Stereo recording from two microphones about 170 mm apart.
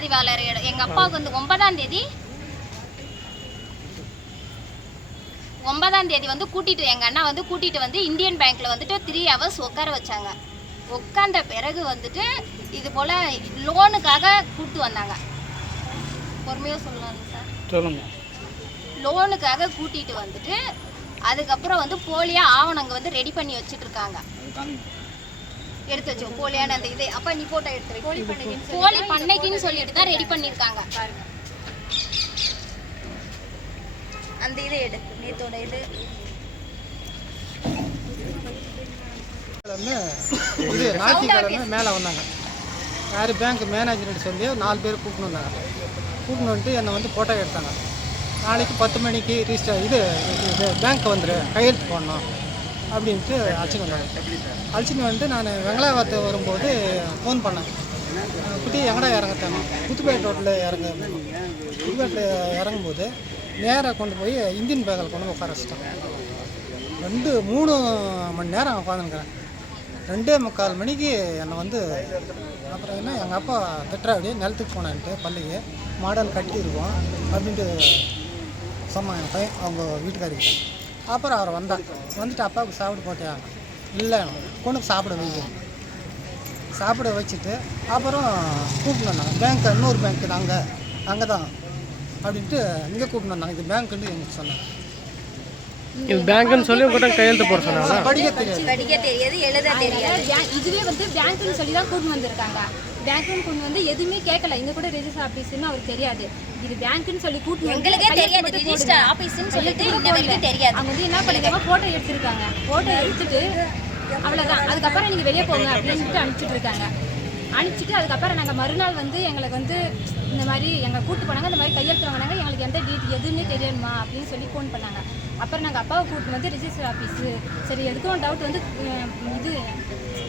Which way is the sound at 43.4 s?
Centre (ahead or behind).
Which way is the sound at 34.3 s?
60° right (ahead or behind).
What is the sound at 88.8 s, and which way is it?
Speech, 35° right (ahead or behind).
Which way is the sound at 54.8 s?
15° right (ahead or behind).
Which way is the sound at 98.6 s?
50° right (ahead or behind).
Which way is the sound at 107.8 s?
50° right (ahead or behind).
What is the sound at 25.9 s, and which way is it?
A woman's voice, centre (ahead or behind).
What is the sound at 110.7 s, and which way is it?
Speech, 15° left (ahead or behind).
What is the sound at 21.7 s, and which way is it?
A woman's voice, centre (ahead or behind).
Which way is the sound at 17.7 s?
35° right (ahead or behind).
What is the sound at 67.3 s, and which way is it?
Speech, 10° right (ahead or behind).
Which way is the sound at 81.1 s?
10° right (ahead or behind).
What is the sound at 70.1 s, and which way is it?
Speech, 10° right (ahead or behind).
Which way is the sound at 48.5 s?
10° right (ahead or behind).